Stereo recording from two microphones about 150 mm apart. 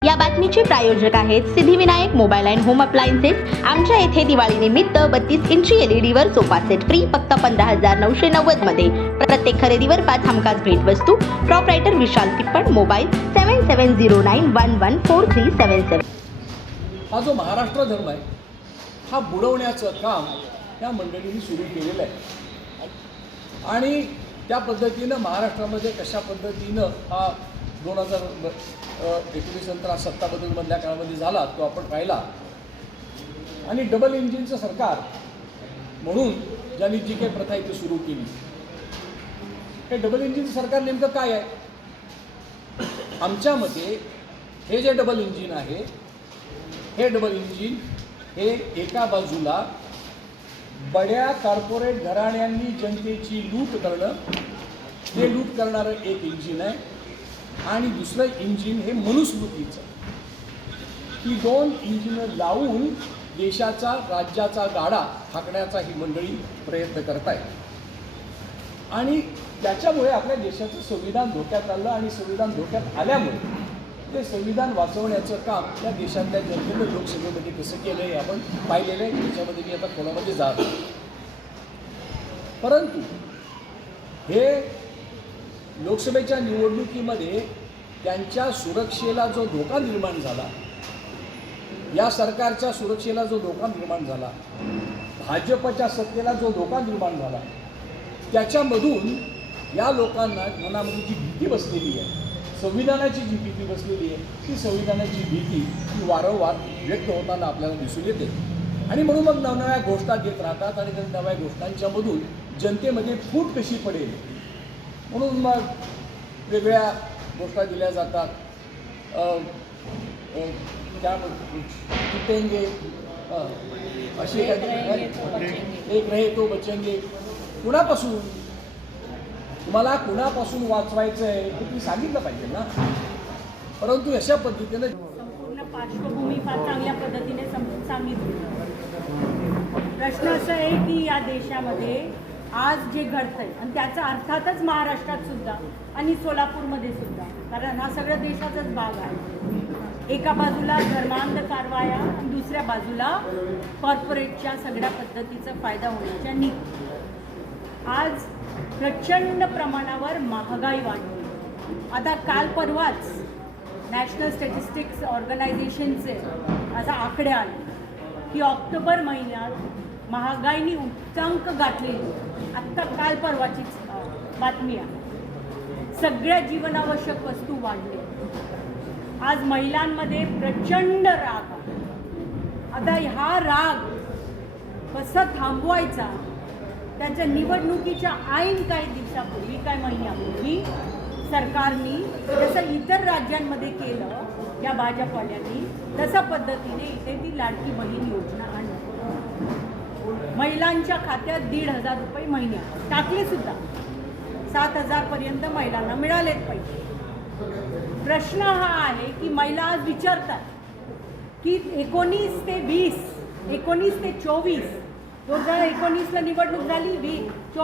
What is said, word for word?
या बातमीचे प्रायोजक आहेत Siddhivinayak mobile and home appliances. आमच्या येथे दिवाळी निमित्त बत्तीस इंची एलईडी वर सोफा सेट फ्री फक्त पंधरा हजार नऊशे नव्वद मध्ये। प्रत्येक खरेदीवर पाच हमखास भेटवस्तू। प्रॉपरायटर विशाल तिप्पण, मोबाईल सेवन सेवन zero nine one one four three सेवन सेवन। हा जो महाराष्ट्र धर्म आहे हा बुडवण्याचं काम त्या मंडळींनी सुरू केलेलं आहे आणि त्या पद्धतीनं महाराष्ट्रामध्ये कशा पद्धतीनं हा दोन हजार एकोणीस नंतर सत्ता बदलमधल्या काळामध्ये झाला तो आपण पाहिला। आणि डबल इंजिनचं सरकार म्हणून ज्यांनी जी काही प्रथा इथे सुरू केली, हे डबल इंजिनचं सरकार नेमकं काय आहे? आमच्या मते हे जे डबल इंजिन आहे हे डबल इंजिन हे एका बाजूला बड्या कॉर्पोरेट घराण्यांनी जनतेची लूट करणं, हे लूट करणारं एक इंजिन आहे आणि दुसरं इंजिन हे मनुस्मृतीचं। ही दोन इंजिनं लावून देशाचा राज्याचा गाडा हाकण्याचा ही मंडळी प्रयत्न करत आहे आणि त्याच्यामुळे आपल्या देशाचं संविधान धोक्यात आलं आणि संविधान धोक्यात आल्यामुळे ते संविधान वाचवण्याचं काम त्या देशातल्या जनतेनं लोकसभेमध्ये कसं केलं आहे आपण पाहिलेलं आहे। त्याच्यामध्ये मी आता कोणामध्ये जात नाही, परंतु हे लोकसभेच्या निवडणुकीमध्ये त्यांच्या सुरक्षेला जो धोका निर्माण झाला, या सरकारच्या सुरक्षेला जो धोका निर्माण झाला, भाजपच्या सत्तेला जो धोका निर्माण झाला, त्याच्यामधून या लोकांना मनामध्ये जी भीती बसलेली आहे, संविधानाची जी भीती बसलेली आहे, ती संविधानाची भीती ही वारंवार व्यक्त होताना आपल्याला दिसून येते आणि म्हणून मग नवनव्या घोषणा देत राहतात आणि त्या नव्या घोषणांच्यामधून जनतेमध्ये फूट कशी पडेल म्हणून मग वेगळ्या घोषणा दिल्या जातात। त्या तुटेंगे अशी एक रहे तो बचेंगे। कुणापासून तुम्हाला कुणापासून वाचवायचं आहे ते तुम्ही सांगितलं पाहिजे ना, परंतु अशा पद्धतीने संपूर्ण पार्श्वभूमी फार चांगल्या पद्धतीने सांगितली। प्रश्न असा आहे की या देशामध्ये आज जे घडतंय आणि त्याचा अर्थातच महाराष्ट्रात सुद्धा आणि सोलापूरमध्ये सुद्धा, कारण हा सगळ्या देशाचाच भाग आहे। एका बाजूला धर्मांध कारवाया आणि दुसऱ्या बाजूला कॉर्पोरेटच्या सगळ्या पद्धतीचा फायदा होण्याच्या नीती। आज प्रचंड प्रमाणावर महागाई वाढली। आता काल परवाच नॅशनल स्टॅटिस्टिक्स ऑर्गनायझेशनचे असा आकडे आले की ऑक्टोबर महिन्यात महागाईने उच्चांक गाठलेली, आत्ता काल परवाचीच बातमी आहे। सगळ्या जीवनावश्यक वस्तू वाढले। आज महिलांमध्ये प्रचंड राग आहे। आता हा राग कसा थांबवायचा, त्याच्या निवडणुकीच्या ऐन काही दिवसापूर्वी काही महिन्यापूर्वी सरकारने जसं इतर राज्यांमध्ये केलं या भाजपवाल्यांनी, तशा पद्धतीने इथे ती लाडकी बहीण योजना आणली। महिलांच्या खात्यात दीड हजार रुपये महिन्यात टाकले सुद्धा, सात हजार पर्यंत महिलांना मिळालेत पैसे। प्रश्न हा आहे की महिला आज विचारतात की एकोणीस ते वीस एकोणीस ते चोवीस दोन हजार एकोणीसला निवडणूक झाली, वी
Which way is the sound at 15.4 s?
15° left (ahead or behind).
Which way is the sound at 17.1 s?
5° left (ahead or behind).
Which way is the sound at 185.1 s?
15° left (ahead or behind).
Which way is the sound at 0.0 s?
Centre (ahead or behind).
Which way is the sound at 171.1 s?
15° left (ahead or behind).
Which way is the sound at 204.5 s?
15° left (ahead or behind).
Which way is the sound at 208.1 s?
10° left (ahead or behind).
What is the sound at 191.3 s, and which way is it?
A woman's voice, 15° left (ahead or behind).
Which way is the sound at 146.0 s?
15° left (ahead or behind).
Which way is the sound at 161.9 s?
15° left (ahead or behind).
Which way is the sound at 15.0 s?
Centre (ahead or behind).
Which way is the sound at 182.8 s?
15° left (ahead or behind).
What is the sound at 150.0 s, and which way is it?
A woman's voice, 15° left (ahead or behind).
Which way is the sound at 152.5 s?
15° left (ahead or behind).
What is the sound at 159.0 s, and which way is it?
A woman's voice, 15° left (ahead or behind).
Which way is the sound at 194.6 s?
15° left (ahead or behind).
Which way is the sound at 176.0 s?
15° left (ahead or behind).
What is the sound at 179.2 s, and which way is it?
A woman's voice, 10° left (ahead or behind).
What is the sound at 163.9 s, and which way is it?
A woman's voice, 20° left (ahead or behind).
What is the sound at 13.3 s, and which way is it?
Speech, 15° left (ahead or behind).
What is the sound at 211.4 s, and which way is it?
A woman's voice, 15° left (ahead or behind).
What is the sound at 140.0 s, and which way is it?
A woman's voice, 15° left (ahead or behind).